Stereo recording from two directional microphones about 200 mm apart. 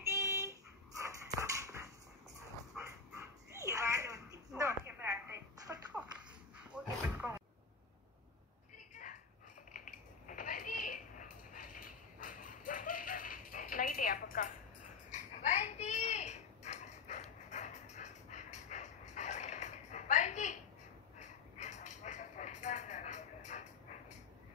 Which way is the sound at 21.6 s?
35° left (ahead or behind).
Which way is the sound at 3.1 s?
15° right (ahead or behind).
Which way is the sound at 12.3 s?
40° left (ahead or behind).